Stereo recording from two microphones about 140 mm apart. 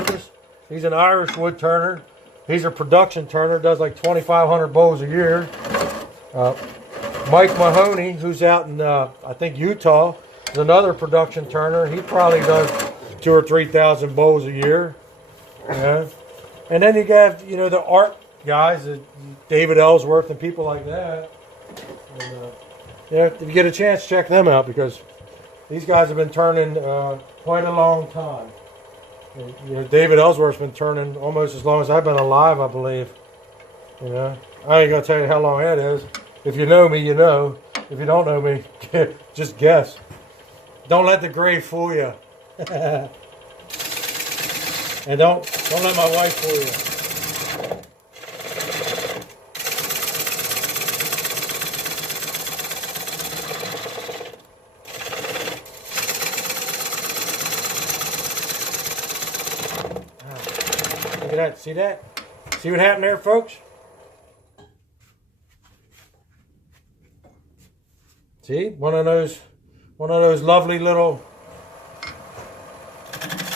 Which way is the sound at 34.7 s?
45° right (ahead or behind).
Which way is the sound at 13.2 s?
50° right (ahead or behind).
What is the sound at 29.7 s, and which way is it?
Speech, 45° right (ahead or behind).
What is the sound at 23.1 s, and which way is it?
A man's voice, 55° right (ahead or behind).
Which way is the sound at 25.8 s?
45° right (ahead or behind).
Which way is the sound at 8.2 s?
40° right (ahead or behind).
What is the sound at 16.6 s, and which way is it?
Speech, 55° right (ahead or behind).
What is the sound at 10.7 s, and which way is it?
Speech, 35° right (ahead or behind).